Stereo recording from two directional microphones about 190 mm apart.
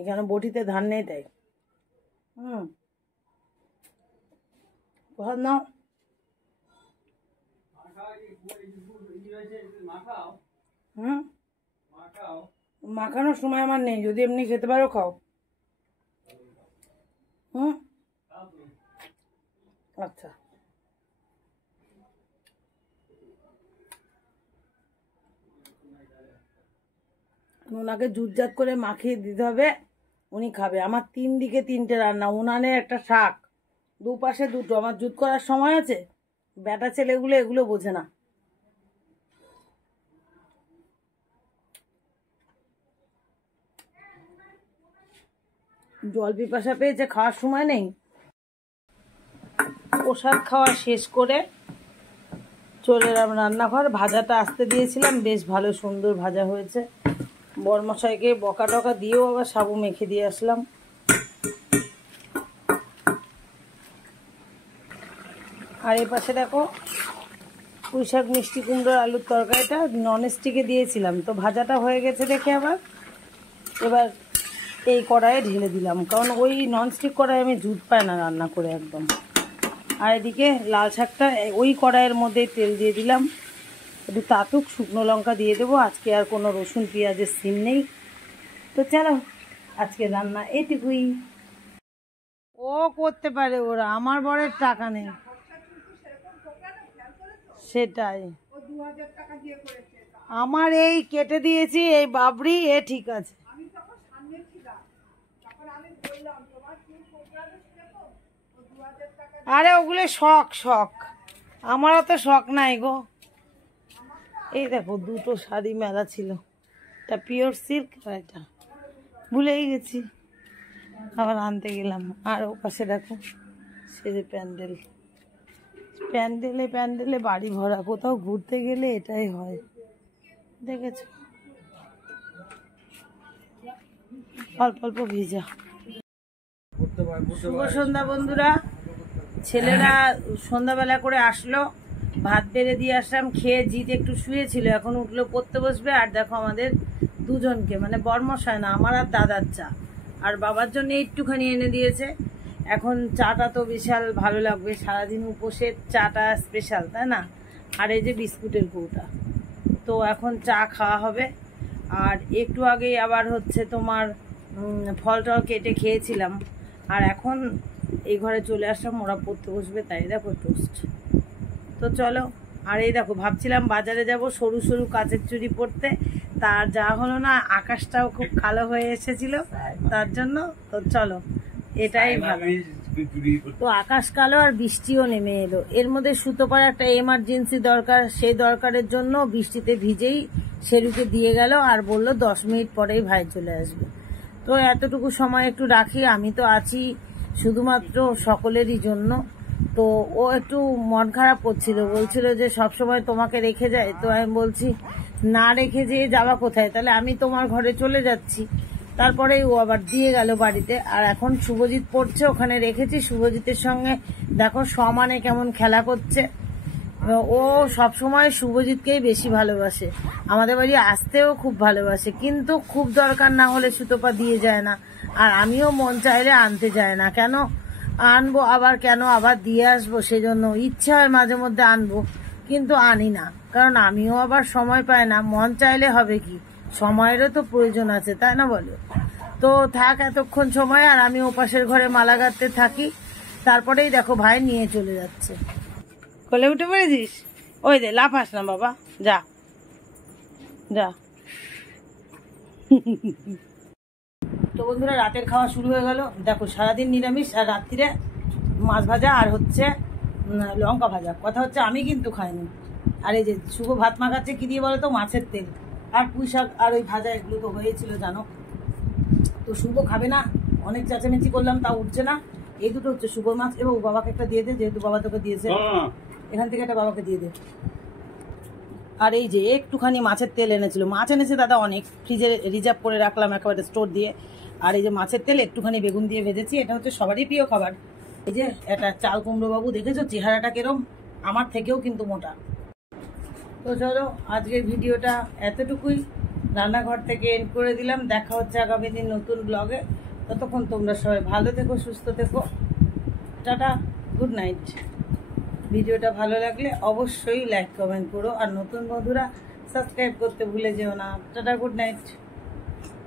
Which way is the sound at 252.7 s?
5° right (ahead or behind).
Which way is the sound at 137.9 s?
Centre (ahead or behind).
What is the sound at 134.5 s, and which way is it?
Speech, 5° left (ahead or behind).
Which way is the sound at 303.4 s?
Centre (ahead or behind).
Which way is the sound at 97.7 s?
5° left (ahead or behind).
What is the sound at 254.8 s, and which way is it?
Speech, 10° left (ahead or behind).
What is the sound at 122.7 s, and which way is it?
Speech, 10° left (ahead or behind).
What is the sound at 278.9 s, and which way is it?
A woman's voice, 20° left (ahead or behind).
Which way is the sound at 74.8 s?
5° left (ahead or behind).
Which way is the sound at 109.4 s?
5° left (ahead or behind).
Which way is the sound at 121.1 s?
Centre (ahead or behind).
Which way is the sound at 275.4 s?
35° left (ahead or behind).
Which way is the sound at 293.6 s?
10° left (ahead or behind).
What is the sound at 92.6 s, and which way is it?
Speech, centre (ahead or behind).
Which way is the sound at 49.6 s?
Centre (ahead or behind).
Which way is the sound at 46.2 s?
5° right (ahead or behind).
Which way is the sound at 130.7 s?
5° left (ahead or behind).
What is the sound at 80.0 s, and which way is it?
Speech, 10° left (ahead or behind).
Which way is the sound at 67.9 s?
Centre (ahead or behind).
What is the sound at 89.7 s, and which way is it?
A woman's voice, 5° left (ahead or behind).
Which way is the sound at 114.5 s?
5° right (ahead or behind).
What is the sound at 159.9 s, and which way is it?
Speech, 5° right (ahead or behind).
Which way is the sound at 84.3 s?
5° left (ahead or behind).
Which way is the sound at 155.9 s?
Centre (ahead or behind).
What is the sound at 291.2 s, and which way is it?
Speech, 5° right (ahead or behind).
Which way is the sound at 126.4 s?
20° left (ahead or behind).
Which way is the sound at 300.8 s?
Centre (ahead or behind).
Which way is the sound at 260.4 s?
5° left (ahead or behind).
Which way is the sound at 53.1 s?
Centre (ahead or behind).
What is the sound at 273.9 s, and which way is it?
Speech, 10° left (ahead or behind).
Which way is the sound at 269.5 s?
20° left (ahead or behind).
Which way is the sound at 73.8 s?
5° left (ahead or behind).